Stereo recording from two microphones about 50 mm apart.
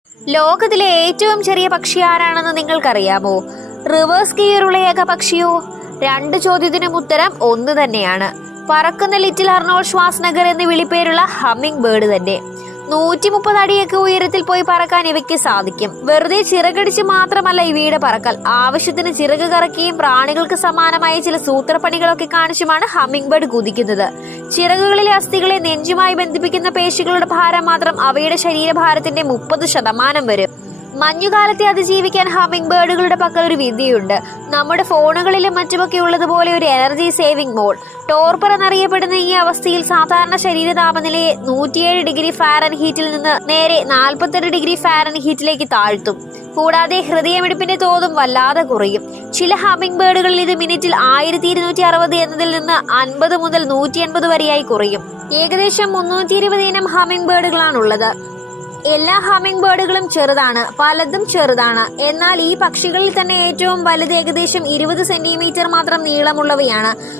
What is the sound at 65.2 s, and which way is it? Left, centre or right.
Speech, left.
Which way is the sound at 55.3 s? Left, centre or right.
Left.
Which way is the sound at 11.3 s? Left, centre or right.
Left.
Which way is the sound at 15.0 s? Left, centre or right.
Left.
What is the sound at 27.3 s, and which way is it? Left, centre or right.
A woman's voice, left.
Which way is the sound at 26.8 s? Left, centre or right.
Centre.